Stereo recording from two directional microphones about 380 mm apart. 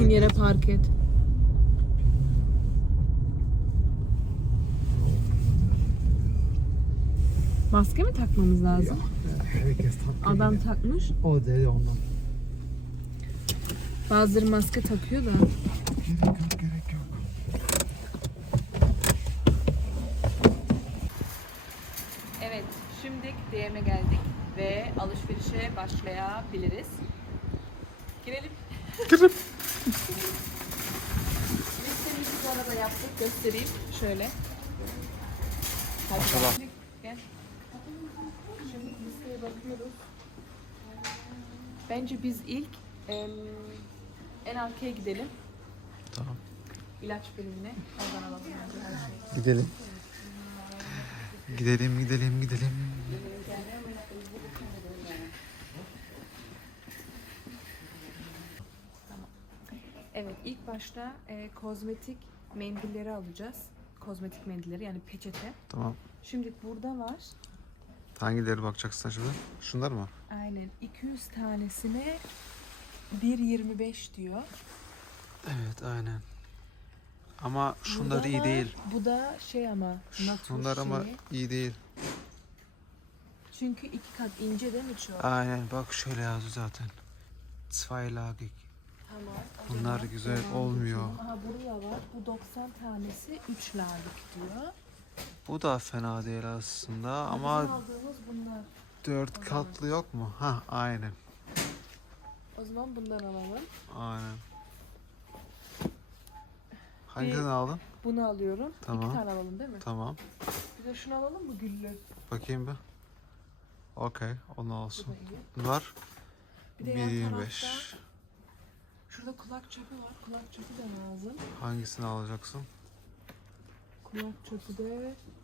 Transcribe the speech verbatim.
yere park et. Maske mi takmamız lazım? Herkes takıyor. Adam yine takmış. O değil ondan. Bazıları maske takıyor da. Gerek yok, gerek yok. Evet, şimdi D M'e geldik ve alışverişe başlayabiliriz. Girelim. Girelim. Listemizi bu arada yaptık. Göstereyim. Şöyle. Hadi tamam. Gel. Şimdi listeye bakıyoruz. Bence biz ilk em, en arkaya gidelim. Tamam. İlaç bölümüne. Oradan alalım. Gidelim. Gidelim, gidelim, gidelim. Tamam. Evet, ilk başta e, kozmetik mendilleri alacağız. Kozmetik mendilleri, yani peçete. Tamam. Şimdi burada var. Hangileri bakacaksın şimdi? Şunlar mı? Aynen. iki yüz tanesine bir yirmi beş diyor. Evet, aynen. Ama şunlar iyi var, değil. Bu da şey ama şunlar şey. Ama iyi değil. Çünkü iki kat ince değil mi çok? Aynen, bak şöyle yazıyor zaten. Zweilagig. Tamam. Bunlar zaman güzel olmuyor. Aha, buraya var. Bu doksan tanesi üç lagig diyor. Bu da fena değil aslında ama aldığımız bunlar. dört katlı yok mu? Ha, aynen. O zaman bundan alalım. Aynen. Hangisini aldın? Bunu alıyorum. Tamam. İki tane alalım değil mi? Tamam. Bir de şunu alalım mı, güllü? Bakayım bir. Okey, onu olsun. Var. Bir de bir yirmi beş. Şurada kulak çöpü var. Kulak çöpü de lazım. Hangisini alacaksın? Kulak çöpü de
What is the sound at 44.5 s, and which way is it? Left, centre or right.
A woman's voice, centre.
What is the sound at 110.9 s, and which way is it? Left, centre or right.
Speech, left.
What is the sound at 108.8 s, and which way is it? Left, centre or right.
Speech, centre.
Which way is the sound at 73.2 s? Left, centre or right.
Centre.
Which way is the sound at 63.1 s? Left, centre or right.
Centre.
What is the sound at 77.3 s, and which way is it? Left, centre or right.
Speech, centre.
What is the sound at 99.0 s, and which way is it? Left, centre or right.
Speech, centre.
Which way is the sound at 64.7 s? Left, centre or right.
Centre.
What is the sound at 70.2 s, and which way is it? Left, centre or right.
A woman's voice, left.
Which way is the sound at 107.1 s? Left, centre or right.
Centre.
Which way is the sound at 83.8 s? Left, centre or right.
Left.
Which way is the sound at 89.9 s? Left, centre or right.
Centre.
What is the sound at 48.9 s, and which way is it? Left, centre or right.
Speech, centre.